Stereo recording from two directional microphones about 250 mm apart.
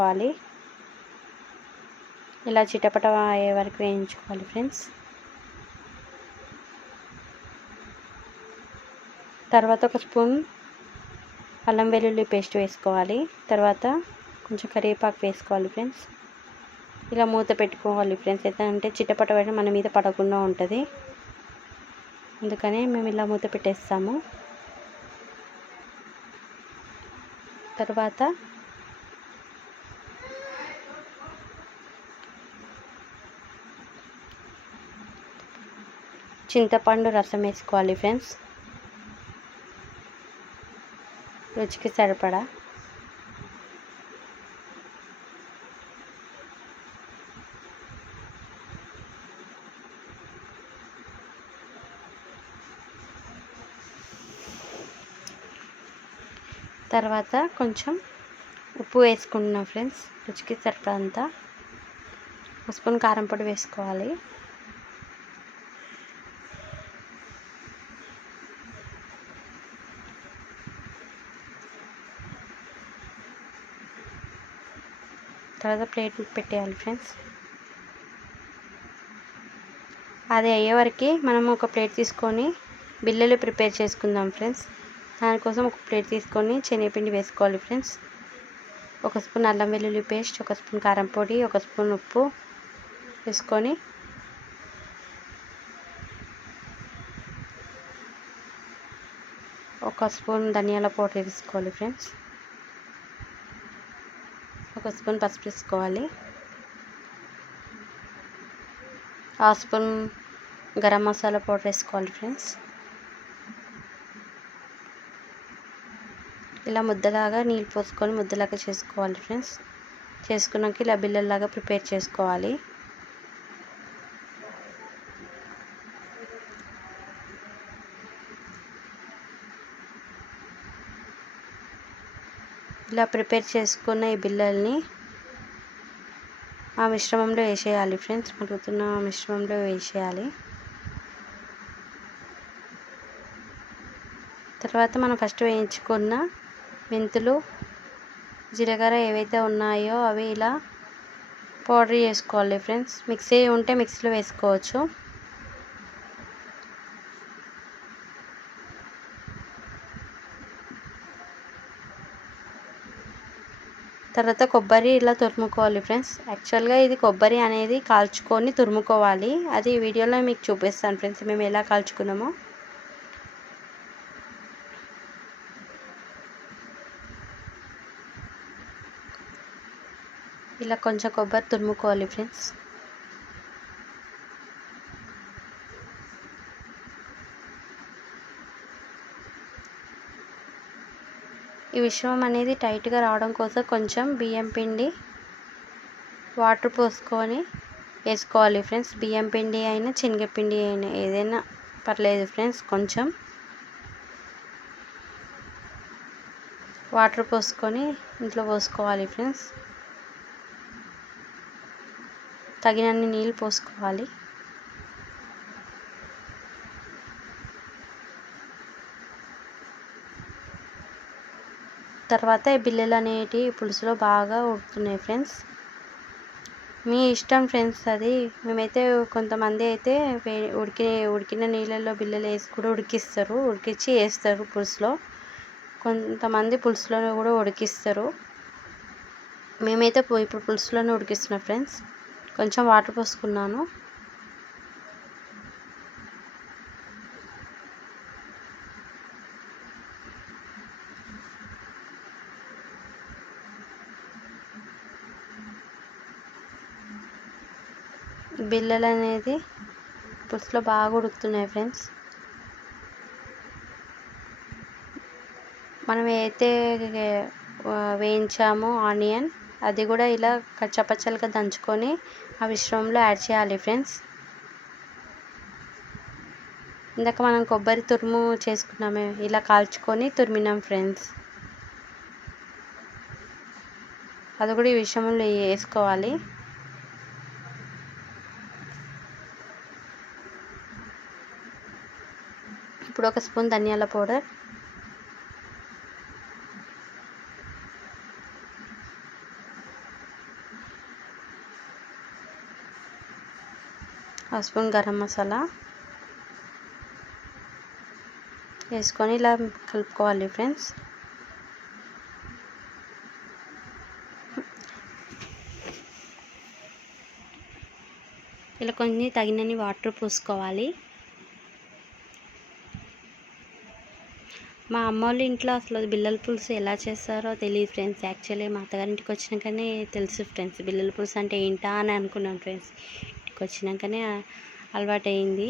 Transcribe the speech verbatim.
వేయించుకోవాలి. ఇలా చిటపట అయ్యే వరకు వేయించుకోవాలి ఫ్రెండ్స్. తర్వాత ఒక స్పూన్ అల్లం వెల్లుల్లి పేస్ట్ వేసుకోవాలి. తర్వాత కొంచెం కరివేపాకు వేసుకోవాలి ఫ్రెండ్స్. ఇలా మూత పెట్టుకోవాలి ఫ్రెండ్స్. ఎందుకంటే చిటపట పడి మన మీద పడకుండా ఉంటుంది, అందుకనే మేము ఇలా మూత పెట్టేస్తాము. తర్వాత చింతపండు రసం వేసుకోవాలి ఫ్రెండ్స్, రుచికి సరిపడా. తర్వాత కొంచెం ఉప్పు వేసుకుంటున్నాం ఫ్రెండ్స్, రుచికి సరిపడంత. ఒక స్పూన్ కారం పొడి వేసుకోవాలి. తర్వాత ప్లేట్ పెట్టేయాలి ఫ్రెండ్స్. అది అయ్యేవరకు మనం ఒక ప్లేట్ తీసుకొని బిల్లలు ప్రిపేర్ చేసుకుందాం ఫ్రెండ్స్. దానికోసం ఒక ప్లేట్ తీసుకొని శనగపిండి వేసుకోవాలి ఫ్రెండ్స్. ఒక స్పూన్ అల్లం వెల్లుల్లి పేస్ట్, ఒక స్పూన్ కారం పొడి, ఒక స్పూన్ ఉప్పు వేసుకొని ఒక స్పూన్ ధనియాల పౌడర్ వేసుకోవాలి ఫ్రెండ్స్. ఒక స్పూన్ పసుపు వేసుకోవాలి. Half spoon garam masala powder వేసుకోవాలి ఫ్రెండ్స్. ఇలా ముద్దలాగా నీళ్ళు పోసుకొని ముద్దలాగా చేసుకోవాలి ఫ్రెండ్స్. చేసుకున్నాక ఇలా బిల్లల్లాగా ప్రిపేర్ చేసుకోవాలి. ఇలా ప్రిపేర్ చేసుకున్న ఈ బిల్లల్ని ఆ మిశ్రమంలో వేసేయాలి ఫ్రెండ్స్. మరుగుతున్న మిశ్రమంలో వేసేయాలి. తర్వాత మనం ఫస్ట్ వేయించుకున్న మెంతులు, జీలకర్ర ఏవైతే ఉన్నాయో అవి ఇలా పౌడర్ చేసుకోవాలి ఫ్రెండ్స్. మిక్సీ ఉంటే మిక్సీలో వేసుకోవచ్చు. తర్వాత కొబ్బరి ఇలా తురుముకోవాలి ఫ్రెండ్స్. యాక్చువల్గా ఇది కొబ్బరి అనేది కాల్చుకొని తురుముకోవాలి. అది వీడియోలో మీకు చూపిస్తాను ఫ్రెండ్స్ మేము ఎలా కాల్చుకున్నామో. ఇలా కొంచెం కొబ్బరి తురుముకోవాలి ఫ్రెండ్స్. ఈ మిశ్రమం అనేది టైట్గా రావడం కోసం కొంచెం బియ్యం పిండి వాటర్ పోసుకొని వేసుకోవాలి ఫ్రెండ్స్. బియ్యం పిండి అయినా శనగపిండి అయినా ఏదైనా పర్లేదు ఫ్రెండ్స్. కొంచెం వాటర్ పోసుకొని ఇంట్లో పోసుకోవాలి ఫ్రెండ్స్. తగినన్ని నీళ్ళు పోసుకోవాలి. తర్వాత ఈ బిళ్ళలు అనేటివి పులుసులో బాగా ఉడుకుతున్నాయి ఫ్రెండ్స్. మీ ఇష్టం ఫ్రెండ్స్ అది. మేమైతే కొంతమంది అయితే ఉడికి ఉడికిన నీళ్ళల్లో బిళ్ళలు వేసి కూడా ఉడికిస్తారు, ఉడికించి వేస్తారు పులుసులో. కొంతమంది పులుసులోనే కూడా ఉడికిస్తారు. మేమైతే ఇప్పుడు పులుసులోనే ఉడికిస్తున్నాం ఫ్రెండ్స్. కొంచెం వాటర్ పోసుకున్నాను. బిళ్ళలు అనేది పులుసులో బాగా ఉడుకుతున్నాయి ఫ్రెండ్స్. మనం అయితే వేయించామో ఆనియన్ అది కూడా ఇలా కచ్చపచ్చలుగా దంచుకొని ఆ మిశ్రమంలో యాడ్ చేయాలి ఫ్రెండ్స్. ఇందాక మనం కొబ్బరి తురుము చేసుకున్నామే, ఇలా కాల్చుకొని తురిమినాం ఫ్రెండ్స్. అది కూడా ఈ మిశ్రమంలో వేసుకోవాలి. ఇప్పుడు ఒక స్పూన్ ధనియాల పౌడర్, ఒక స్పూన్ గరం మసాలా వేసుకొని ఇలా కలుపుకోవాలి ఫ్రెండ్స్. ఇలా కొన్ని తగినన్ని వాటర్ పోసుకోవాలి. మా అమ్మ వాళ్ళ ఇంట్లో అసలు బిళ్ళల పులుసు ఎలా చేస్తారో తెలియదు ఫ్రెండ్స్. యాక్చువల్లీ మా అత్తగారింటికి వచ్చినాకనే తెలుసు ఫ్రెండ్స్ బిళ్ళల పులుసు అంటే ఏంటా అని అనుకున్నాను ఫ్రెండ్స్. ఇంటికి వచ్చినాకనే అలవాటు అయింది.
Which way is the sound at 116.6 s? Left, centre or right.
Centre.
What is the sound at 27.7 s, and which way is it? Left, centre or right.
A woman's voice, centre.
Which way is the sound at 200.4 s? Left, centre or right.
Left.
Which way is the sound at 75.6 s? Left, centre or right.
Centre.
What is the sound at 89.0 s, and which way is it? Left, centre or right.
Speech, centre.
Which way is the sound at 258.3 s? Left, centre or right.
Centre.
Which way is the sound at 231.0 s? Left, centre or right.
Centre.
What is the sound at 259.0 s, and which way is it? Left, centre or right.
Speech, left.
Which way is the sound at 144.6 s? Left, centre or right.
Centre.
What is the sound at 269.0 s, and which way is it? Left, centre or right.
Speech, left.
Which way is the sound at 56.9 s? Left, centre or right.
Centre.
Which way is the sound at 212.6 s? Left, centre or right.
Centre.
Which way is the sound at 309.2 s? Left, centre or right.
Centre.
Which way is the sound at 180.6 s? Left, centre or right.
Centre.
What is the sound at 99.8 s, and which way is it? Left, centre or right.
A woman's voice, centre.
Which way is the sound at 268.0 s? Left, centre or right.
Centre.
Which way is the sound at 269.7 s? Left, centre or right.
Centre.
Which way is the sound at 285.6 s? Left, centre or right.
Centre.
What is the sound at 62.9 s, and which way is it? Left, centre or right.
A woman's voice, centre.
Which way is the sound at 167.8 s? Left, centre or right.
Centre.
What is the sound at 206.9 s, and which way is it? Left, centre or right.
A woman's voice, centre.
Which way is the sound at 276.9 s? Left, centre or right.
Centre.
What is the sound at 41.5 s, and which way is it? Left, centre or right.
A woman's voice, centre.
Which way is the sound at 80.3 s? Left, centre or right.
Centre.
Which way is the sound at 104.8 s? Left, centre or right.
Centre.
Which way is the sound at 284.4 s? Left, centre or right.
Centre.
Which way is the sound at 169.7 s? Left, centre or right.
Left.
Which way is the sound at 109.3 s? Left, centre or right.
Centre.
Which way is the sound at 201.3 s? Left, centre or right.
Centre.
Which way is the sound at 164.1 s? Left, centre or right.
Centre.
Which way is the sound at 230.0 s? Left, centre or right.
Left.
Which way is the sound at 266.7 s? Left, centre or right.
Centre.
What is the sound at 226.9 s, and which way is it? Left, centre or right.
Speech, centre.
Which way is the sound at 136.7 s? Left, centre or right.
Centre.